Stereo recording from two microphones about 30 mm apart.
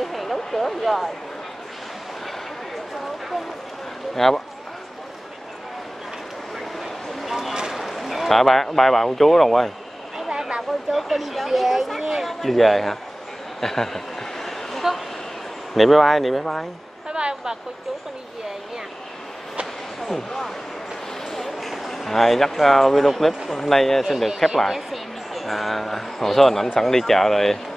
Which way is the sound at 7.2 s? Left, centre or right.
Centre.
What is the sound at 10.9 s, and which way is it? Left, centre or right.
Speech, centre.